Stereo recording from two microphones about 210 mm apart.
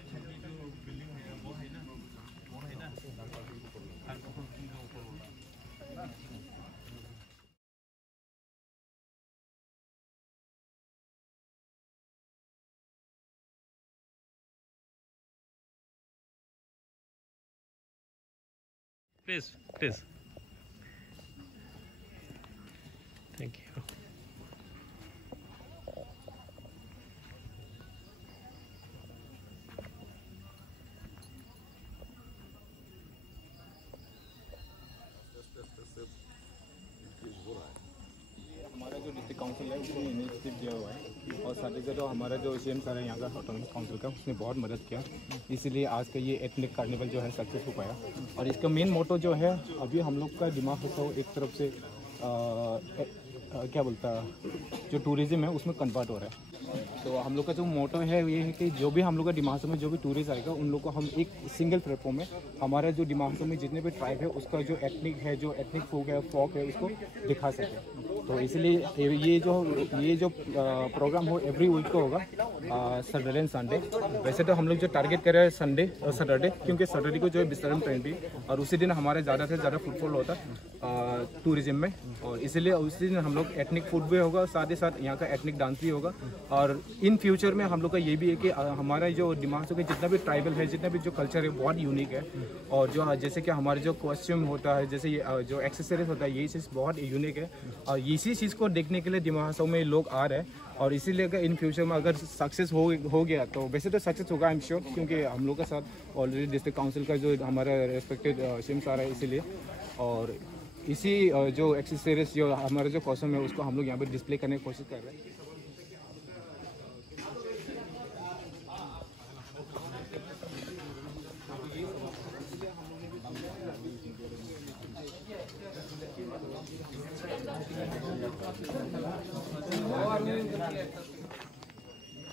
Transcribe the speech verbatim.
Building है वो है ना वो है ना Please, please. Thank you. हमारा जो डिस्ट्रिक्ट काउंसिल है उसने इनिशिएटिव दिया हुआ है और साथ ही साथ हमारा जो सी एम सर है यहाँ का ऑटोनॉमस काउंसिल का उसने बहुत मदद किया, इसीलिए आज का ये एथनिक कार्निवल जो है सक्सेस हो पाया। और इसका मेन मोटो जो है अभी हम लोग का दिमाग है एक तरफ से आ, ए, आ, क्या बोलता जो टूरिज़्म है उसमें कन्वर्ट हो रहा है। तो हम लोग का जो मोटो है ये है कि जो भी हम लोग का दिमाग में जो भी टूरिस्ट आएगा उन लोग को हम एक सिंगल प्लेटफॉर्म में हमारा जो दिमाग में जितने भी ट्राइब है उसका जो एथनिक है जो एथनिक फूड है फॉक है उसको दिखा सके। तो इसलिए ये जो ये जो प्रोग्राम हो एवरी वीक को होगा सैटरडे एंड संडे। वैसे तो हम लोग जो टारगेट कर रहे हैं संडे और सैटरडे, क्योंकि सैटरडे को जो है विस्तरण ट्रेन भी और उसी दिन हमारे ज़्यादा से ज़्यादा फुटफॉल होता है टूरिज्म में, और इसीलिए उसी दिन हम लोग एथनिक फूड भी होगा, साथ ही साथ यहाँ का एथनिक डांस भी होगा। और इन फ्यूचर में हम लोग का ये भी है कि हमारा जो दिमाग से जितना भी ट्राइबल है जितना भी जो कल्चर है बहुत यूनिक है, और जो जैसे कि हमारे जो कॉस्ट्यूम होता है जैसे ये जो एक्सेसरीज होता है ये चीज़ बहुत यूनिक है, और इसी चीज़ को देखने के लिए दिमाग में लोग आ रहे हैं। और इसीलिए अगर इन फ्यूचर में अगर सक्सेस हो हो गया तो वैसे तो सक्सेस होगा आई एम श्योर, क्योंकि हम लोग के साथ ऑलरेडी डिस्ट्रिक्ट काउंसिल का जो हमारा रेस्पेक्टेड सिम्स आ रहा है इसीलिए, और इसी जो एक्सेसरीज जो हमारा जो कॉस्ट्यूम है उसको हम लोग यहाँ पर डिस्प्ले करने की कोशिश कर रहे हैं।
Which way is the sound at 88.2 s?
Centre (ahead or behind).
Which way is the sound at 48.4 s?
5° left (ahead or behind).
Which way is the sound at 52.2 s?
15° left (ahead or behind).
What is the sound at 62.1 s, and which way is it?
Speech, 5° left (ahead or behind).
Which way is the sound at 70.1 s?
10° left (ahead or behind).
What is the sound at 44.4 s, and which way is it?
Speech, 5° left (ahead or behind).